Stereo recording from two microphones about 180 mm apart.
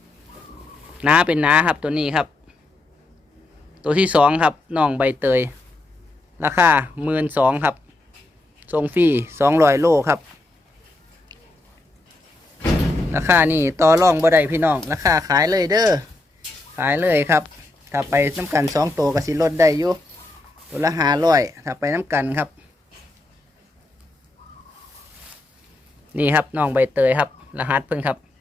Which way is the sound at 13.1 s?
15° right (ahead or behind).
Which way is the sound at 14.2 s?
10° right (ahead or behind).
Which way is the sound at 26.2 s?
10° right (ahead or behind).